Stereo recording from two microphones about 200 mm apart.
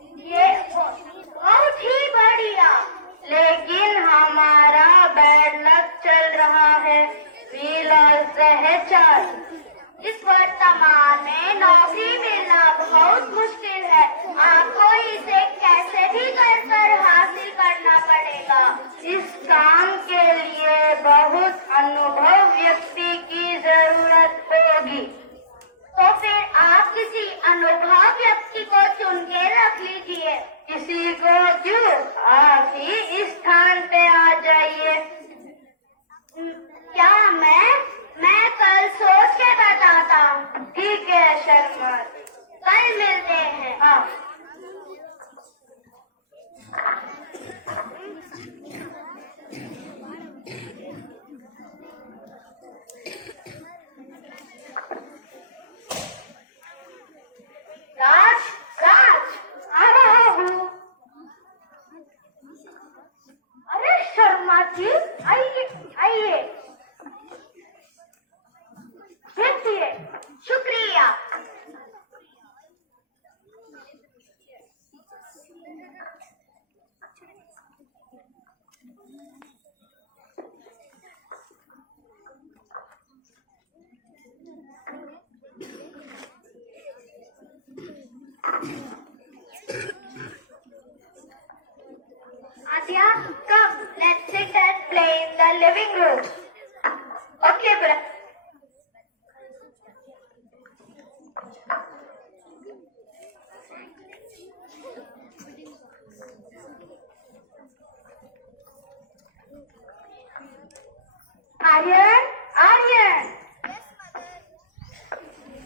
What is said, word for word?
ये बहुत ही बढ़िया, लेकिन हमारा बैड लक चल रहा है। We lost the H R. इस वर्तमान में नौकरी मिलना बहुत मुश्किल है। आपको इसे कैसे भी कर कर हासिल करना पड़ेगा। इस काम के लिए बहुत अनुभव व्यक्ति की जरूरत होगी। तो फिर आप किसी अनुभव व्यक्ति को चुन के रख लीजिए। किसी को क्यों, आप ही इस स्थान पे आ जाइए। क्या मैं मैं कल सोच के बताता हूँ। ठीक है शर्मा, कल मिलते हैं। हाँ। राज, राज, आ रहा हूँ। अरे शर्मा जी, आइए आइए, बैठिए। शुक्रिया। Adya, come, let's sit and play in the living room. Okay, brother. Aryan, Aryan.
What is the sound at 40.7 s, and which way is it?
A woman's voice, 50° left (ahead or behind).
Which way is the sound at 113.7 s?
10° left (ahead or behind).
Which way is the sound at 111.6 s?
45° left (ahead or behind).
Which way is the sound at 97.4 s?
45° left (ahead or behind).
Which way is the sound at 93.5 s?
45° left (ahead or behind).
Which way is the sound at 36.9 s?
50° left (ahead or behind).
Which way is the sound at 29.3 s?
50° left (ahead or behind).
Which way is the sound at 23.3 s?
50° left (ahead or behind).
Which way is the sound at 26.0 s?
45° left (ahead or behind).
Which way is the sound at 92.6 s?
45° left (ahead or behind).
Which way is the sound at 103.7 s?
50° right (ahead or behind).